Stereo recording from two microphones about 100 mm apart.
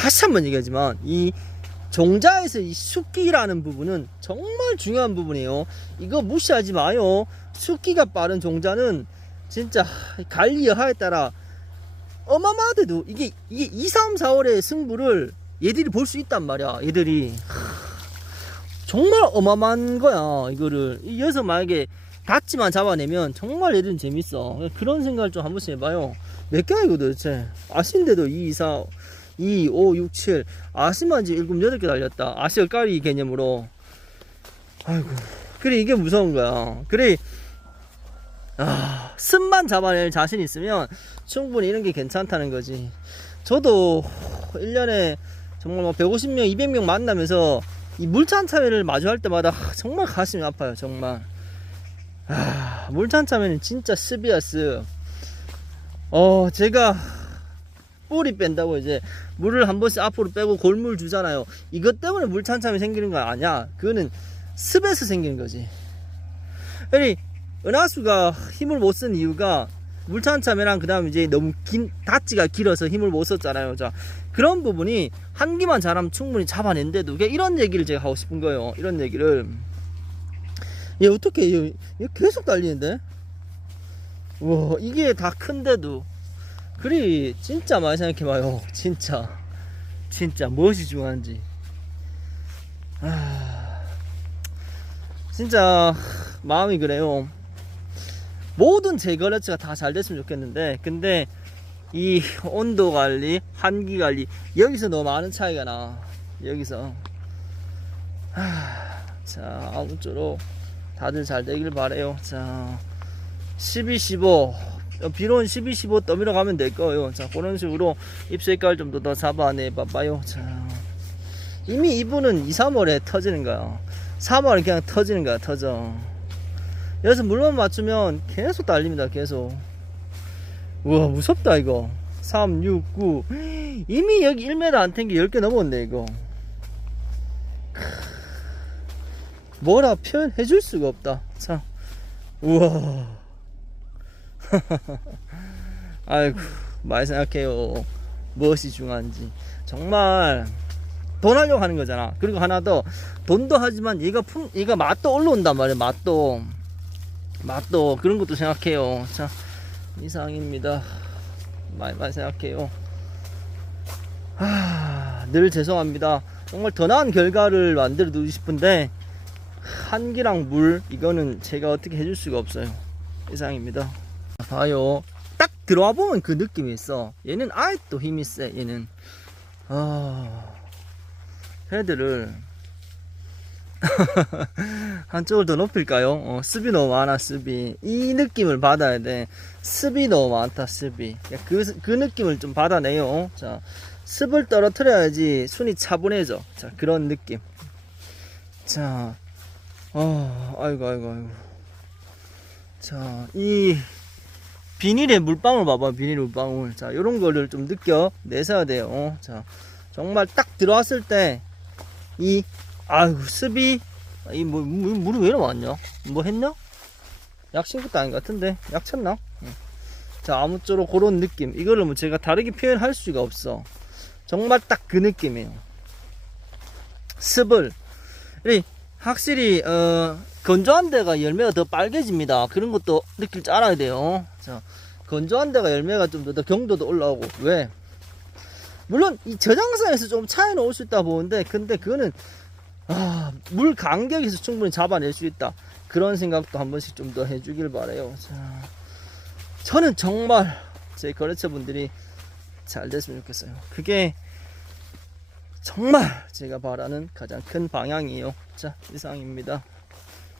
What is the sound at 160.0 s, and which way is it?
Speech, 40° right (ahead or behind).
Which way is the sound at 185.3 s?
35° right (ahead or behind).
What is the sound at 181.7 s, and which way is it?
Speech, 25° right (ahead or behind).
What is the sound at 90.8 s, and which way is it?
Speech, 35° right (ahead or behind).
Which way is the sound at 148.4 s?
30° right (ahead or behind).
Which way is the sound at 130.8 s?
15° right (ahead or behind).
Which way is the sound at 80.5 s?
35° right (ahead or behind).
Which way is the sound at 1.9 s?
40° right (ahead or behind).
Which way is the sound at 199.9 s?
5° right (ahead or behind).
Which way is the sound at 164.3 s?
35° right (ahead or behind).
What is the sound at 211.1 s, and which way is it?
Speech, 30° right (ahead or behind).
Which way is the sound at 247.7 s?
30° right (ahead or behind).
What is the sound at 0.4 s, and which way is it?
Speech, 25° right (ahead or behind).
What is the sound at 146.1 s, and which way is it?
Speech, 15° right (ahead or behind).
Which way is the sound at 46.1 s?
50° right (ahead or behind).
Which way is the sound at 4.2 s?
40° right (ahead or behind).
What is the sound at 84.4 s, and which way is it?
Speech, 45° right (ahead or behind).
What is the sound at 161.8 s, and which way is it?
Speech, 35° right (ahead or behind).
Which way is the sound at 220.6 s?
50° right (ahead or behind).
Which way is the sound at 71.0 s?
25° right (ahead or behind).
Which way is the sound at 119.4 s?
30° right (ahead or behind).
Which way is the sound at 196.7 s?
25° right (ahead or behind).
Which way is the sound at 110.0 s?
50° right (ahead or behind).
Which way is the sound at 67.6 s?
25° right (ahead or behind).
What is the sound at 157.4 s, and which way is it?
Speech, 15° left (ahead or behind).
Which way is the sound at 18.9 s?
55° right (ahead or behind).